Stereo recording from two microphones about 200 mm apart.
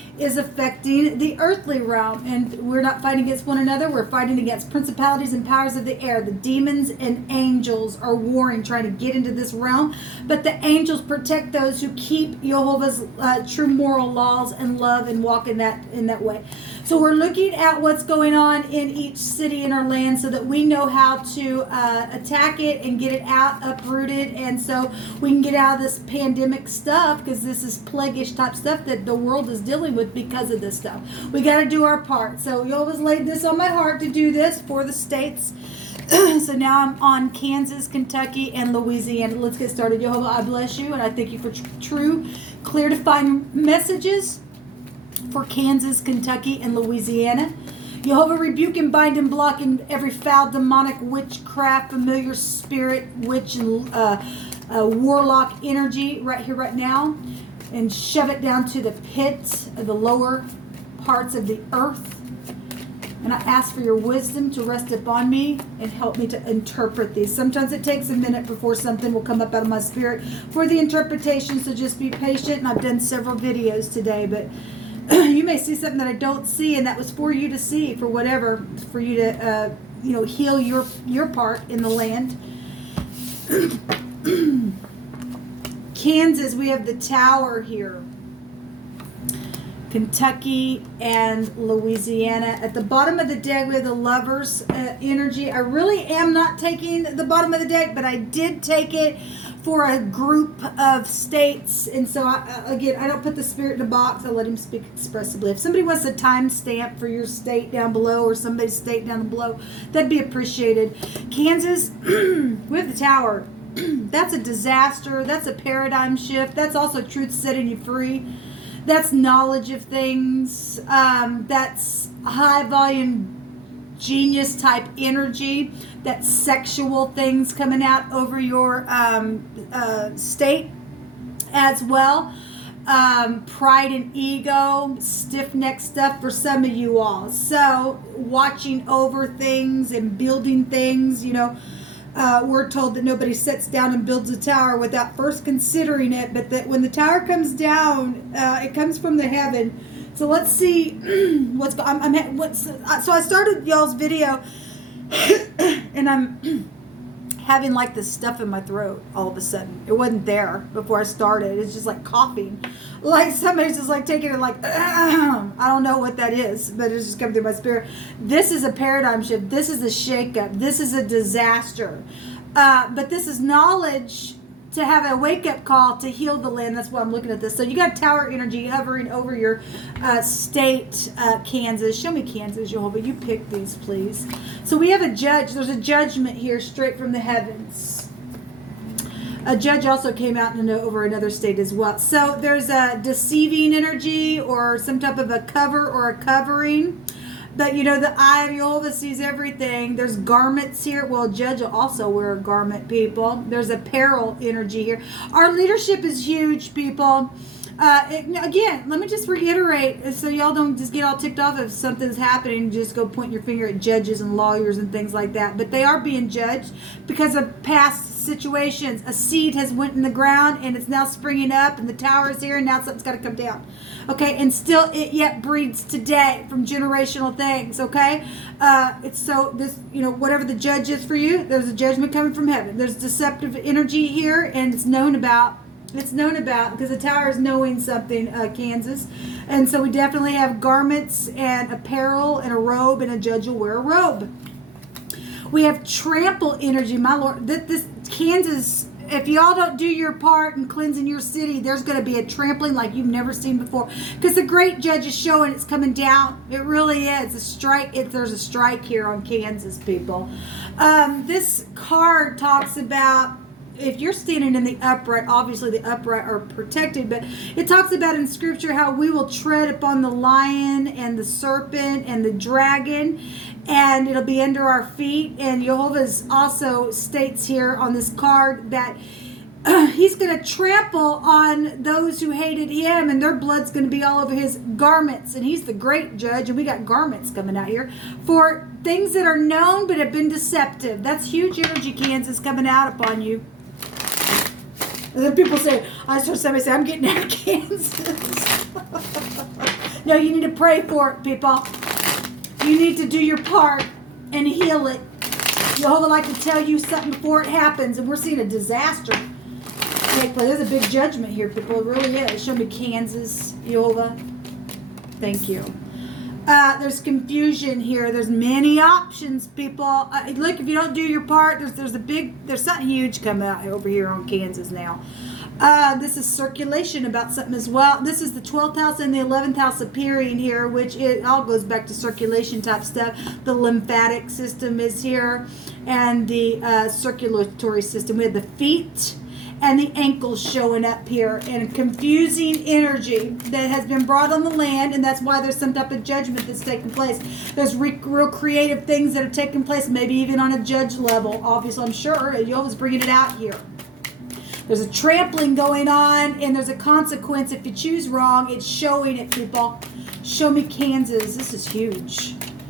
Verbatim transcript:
is affecting the earthly realm. And we're not fighting against one another. We're fighting against principalities and powers of the air. The demons and angels are warring, trying to get into this realm. But the angels protect those who keep Jehovah's uh, true moral laws and love and walk in that in that way. So we're looking at what's going on in each city in our land so that we know how to uh, attack it and get it out, uprooted, and so we can get out of this pandemic stuff, because this is plaguish type stuff that the world is dealing with because of this stuff. We got to do our part. So you always laid this on my heart to do this for the states. So now I'm on Kansas, Kentucky, and Louisiana. Let's get started. Jehovah, I bless you, and I thank you for tr- true, clear, defined messages for Kansas, Kentucky, and Louisiana. Jehovah, rebuke and bind and block in every foul, demonic, witchcraft, familiar spirit, witch, and uh, uh, warlock energy right here, right now, and shove it down to the pit of the lower parts of the earth. And I ask for your wisdom to rest upon me and help me to interpret these. Sometimes it takes a minute before something will come up out of my spirit for the interpretation, so just be patient. And I've done several videos today, but you may see something that I don't see, and that was for you to see, for whatever, for you to, uh, you know, heal your your part in the land. Kansas, we have the tower here. Kentucky and Louisiana. At the bottom of the deck, we have the Lovers uh, energy. I really am not taking the bottom of the deck, but I did take it for a group of states. And so, I, again, I don't put the spirit in a box. I let him speak expressively. If somebody wants a timestamp for your state down below, or somebody's state down below, that'd be appreciated. Kansas, we have the tower. That's a disaster. That's a paradigm shift. That's also truth setting you free. That's knowledge of things. Um, that's high volume genius type energy. That's sexual things coming out over your um, uh, state as well. Um, pride and ego, stiff neck stuff for some of you all. So watching over things and building things, you know. Uh, we're told that nobody sits down and builds a tower without first considering it, but that when the tower comes down, uh, it comes from the heaven. So let's see what's I'm, I'm what's so I started y'all's video, and I'm having like this stuff in my throat all of a sudden. It wasn't there before I started. It's just like coughing, like somebody's just like taking it like I don't know what that is, but it's just coming through my spirit. This is a paradigm shift. This is a shakeup. This is a disaster. Uh, but this is knowledge to have a wake-up call to heal the land. That's why I'm looking at this. So you got tower energy hovering over your uh, state, uh, Kansas. Show me Kansas, Jehovah. You pick these, please. So we have a judge. There's a judgment here straight from the heavens. A judge also came out in over another state as well. So there's a deceiving energy or some type of a cover or a covering. But, you know, the eye of Jehovah sees everything. There's garments here. Well, a judge will also wear a garment, people. There's apparel energy here. Our leadership is huge, people. Uh, it, again, let me just reiterate so y'all don't just get all ticked off if something's happening. Just go point your finger at judges and lawyers and things like that. But they are being judged because of past situations. A seed has went in the ground and it's now springing up, and the tower is here, and now something's got to come down. Okay, and still it yet breeds today from generational things. Okay, uh, it's so this, you know, whatever the judge is for you, there's a judgment coming from heaven. There's deceptive energy here, and it's known about. It's known about because the tower is knowing something, uh, Kansas. And so we definitely have garments and apparel and a robe, and a judge will wear a robe. We have trample energy. My Lord, this, this Kansas, if y'all don't do your part in cleansing your city, there's going to be a trampling like you've never seen before. Because the great judge is showing it's coming down. It really is. A strike. If there's a strike here on Kansas, people. Um, this card talks about, if you're standing in the upright, obviously the upright are protected, but it talks about in scripture how we will tread upon the lion and the serpent and the dragon, and it'll be under our feet. And Jehovah's also states here on this card that uh, he's going to trample on those who hated him, and their blood's going to be all over his garments. And he's the great judge, and we got garments coming out here for things that are known but have been deceptive. That's huge energy, Kansas, coming out upon you. And then people say, I saw somebody say, I'm getting out of Kansas. No, you need to pray for it, people. You need to do your part and heal it. Jehovah like to tell you something before it happens, and we're seeing a disaster take place. There's a big judgment here, people. It really is. Show me Kansas, Jehovah. Thank you. Uh, there's confusion here. There's many options, people. Uh, look, if you don't do your part, there's there's a big, there's something huge coming out over here on Kansas now. Uh, this is circulation about something as well. This is the twelfth house and the eleventh house appearing here, which it all goes back to circulation type stuff. The lymphatic system is here, and the uh, circulatory system. We have the feet and the ankles showing up here, and confusing energy that has been brought on the land, and that's why there's some type of judgment that's taking place. There's re- real creative things that are taking place, maybe even on a judge level. Obviously, I'm sure Jehovah's bringing it out here. There's a trampling going on, and there's a consequence. If you choose wrong, it's showing it, people. Show me Kansas. This is huge.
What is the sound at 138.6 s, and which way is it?
A woman's voice, 30° left (ahead or behind).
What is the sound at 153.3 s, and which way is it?
A woman's voice, 40° left (ahead or behind).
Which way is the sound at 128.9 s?
35° left (ahead or behind).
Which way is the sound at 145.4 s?
35° left (ahead or behind).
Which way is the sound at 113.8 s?
40° left (ahead or behind).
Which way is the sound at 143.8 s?
65° left (ahead or behind).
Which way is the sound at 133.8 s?
30° left (ahead or behind).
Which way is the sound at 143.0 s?
35° left (ahead or behind).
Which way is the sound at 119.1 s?
25° left (ahead or behind).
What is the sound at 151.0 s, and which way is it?
A woman's voice, 30° left (ahead or behind).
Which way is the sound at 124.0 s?
30° left (ahead or behind).